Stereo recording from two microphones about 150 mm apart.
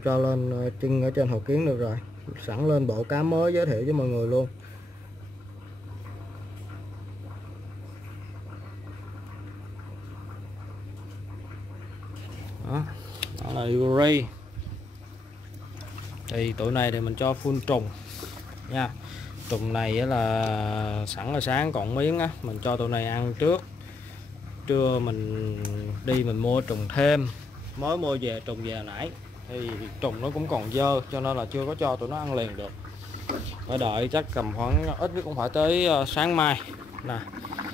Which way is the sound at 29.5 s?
15° right (ahead or behind).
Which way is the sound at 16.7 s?
20° left (ahead or behind).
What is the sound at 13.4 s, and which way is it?
Speech, 35° right (ahead or behind).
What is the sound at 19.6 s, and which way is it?
Speech, 5° right (ahead or behind).